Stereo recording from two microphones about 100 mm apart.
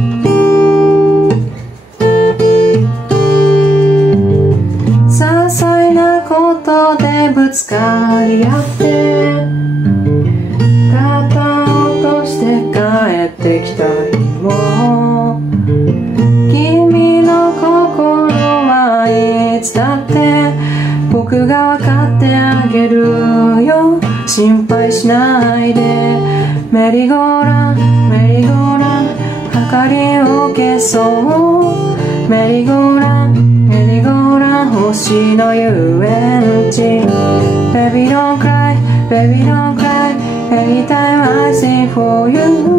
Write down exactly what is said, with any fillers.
些細なことでぶつかり合って肩落として帰ってきた日も君の心はいつだって僕が分かってあげるよ。心配しないでメリーゴーランメリーゴーラン明かりを消そうメリーゴーランメリーゴーラン星の遊園地 Baby don't cry Baby don't cry Anytime I sing for you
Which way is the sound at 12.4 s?
30° left (ahead or behind).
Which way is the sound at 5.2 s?
35° left (ahead or behind).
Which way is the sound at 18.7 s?
30° left (ahead or behind).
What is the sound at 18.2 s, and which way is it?
Music, 10° left (ahead or behind).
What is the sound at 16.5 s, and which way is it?
Music, 35° left (ahead or behind).